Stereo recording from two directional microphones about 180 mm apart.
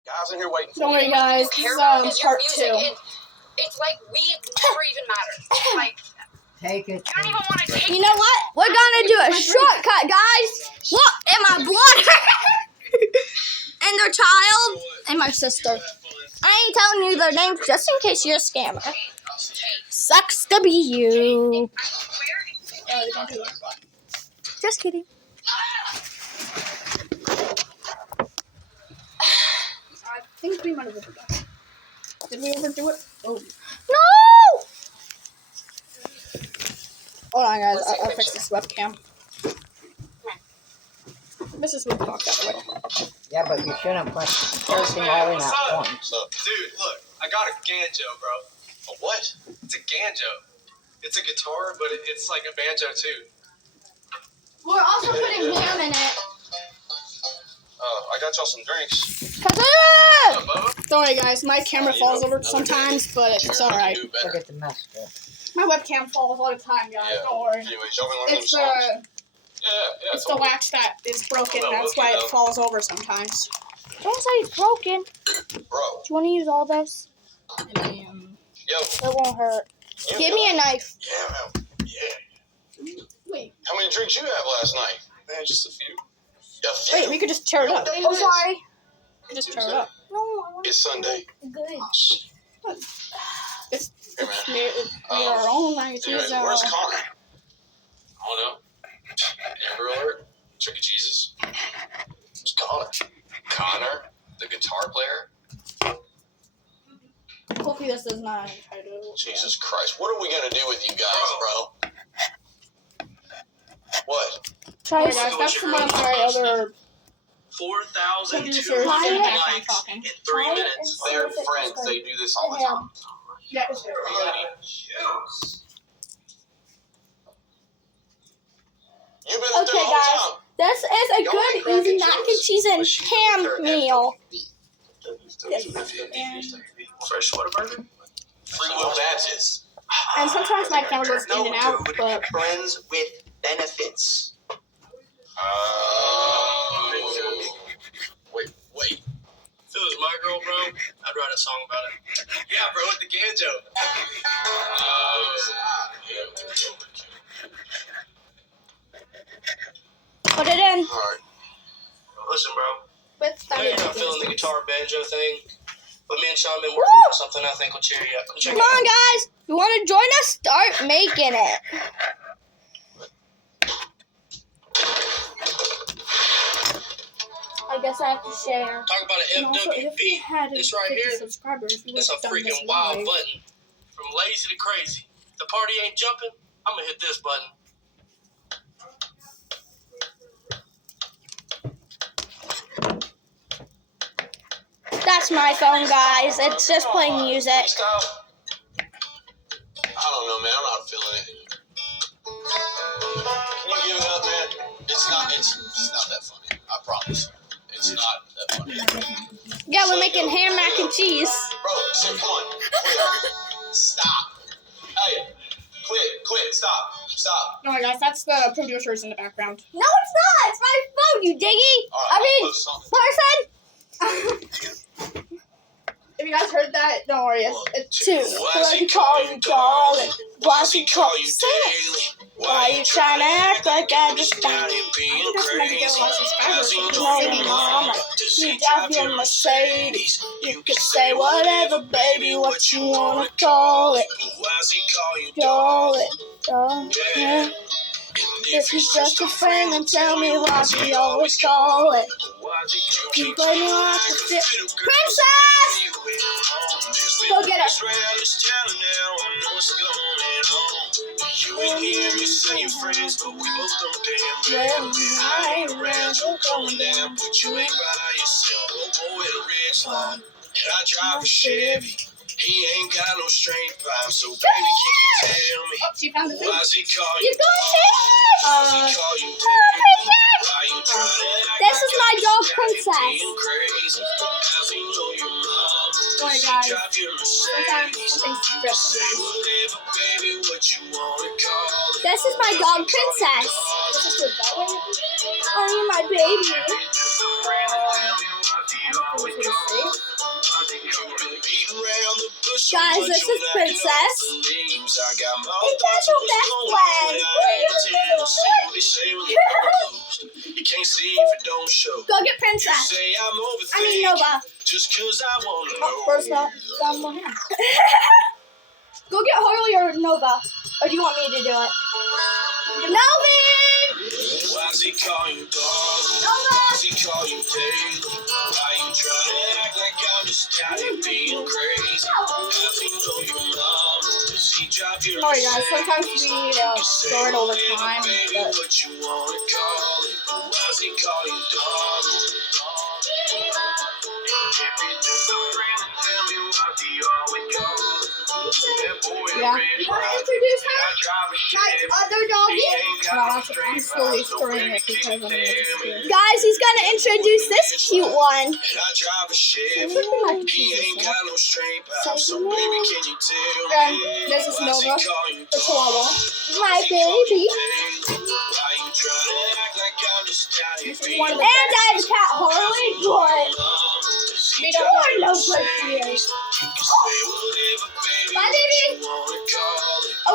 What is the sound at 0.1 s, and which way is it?
A woman's voice, 15° left (ahead or behind).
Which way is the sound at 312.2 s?
45° right (ahead or behind).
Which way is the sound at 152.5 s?
40° right (ahead or behind).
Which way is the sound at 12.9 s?
Centre (ahead or behind).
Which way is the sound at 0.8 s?
25° right (ahead or behind).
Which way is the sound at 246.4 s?
35° right (ahead or behind).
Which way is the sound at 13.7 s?
Centre (ahead or behind).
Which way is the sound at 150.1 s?
40° right (ahead or behind).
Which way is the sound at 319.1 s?
40° right (ahead or behind).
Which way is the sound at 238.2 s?
40° right (ahead or behind).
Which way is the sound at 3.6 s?
10° left (ahead or behind).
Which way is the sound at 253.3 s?
40° right (ahead or behind).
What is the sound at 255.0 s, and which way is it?
A child's voice, 15° right (ahead or behind).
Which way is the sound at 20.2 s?
Centre (ahead or behind).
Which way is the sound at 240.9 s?
40° right (ahead or behind).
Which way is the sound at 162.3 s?
40° right (ahead or behind).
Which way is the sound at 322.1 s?
15° right (ahead or behind).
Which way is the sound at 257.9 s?
40° right (ahead or behind).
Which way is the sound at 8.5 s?
Centre (ahead or behind).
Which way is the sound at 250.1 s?
40° right (ahead or behind).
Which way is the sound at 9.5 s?
15° left (ahead or behind).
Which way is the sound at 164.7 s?
40° right (ahead or behind).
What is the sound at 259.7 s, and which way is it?
Music, 40° right (ahead or behind).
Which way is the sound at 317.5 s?
50° right (ahead or behind).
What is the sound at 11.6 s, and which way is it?
A woman's voice, 10° left (ahead or behind).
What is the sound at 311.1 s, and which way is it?
Music, 40° right (ahead or behind).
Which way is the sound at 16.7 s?
5° right (ahead or behind).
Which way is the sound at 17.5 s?
10° left (ahead or behind).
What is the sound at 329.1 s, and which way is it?
Music, 40° right (ahead or behind).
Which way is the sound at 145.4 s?
10° right (ahead or behind).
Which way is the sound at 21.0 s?
45° left (ahead or behind).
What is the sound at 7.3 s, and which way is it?
A woman's voice, 10° left (ahead or behind).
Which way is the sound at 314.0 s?
40° right (ahead or behind).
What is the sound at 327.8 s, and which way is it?
Music, 15° right (ahead or behind).